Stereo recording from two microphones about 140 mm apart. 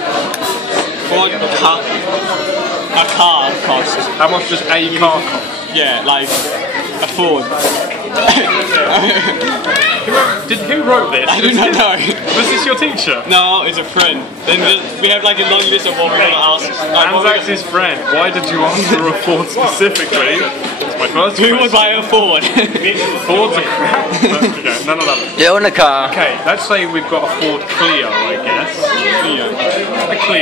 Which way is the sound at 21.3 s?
60° right (ahead or behind).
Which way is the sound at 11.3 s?
50° right (ahead or behind).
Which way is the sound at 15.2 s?
45° right (ahead or behind).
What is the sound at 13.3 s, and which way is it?
Speech, 45° right (ahead or behind).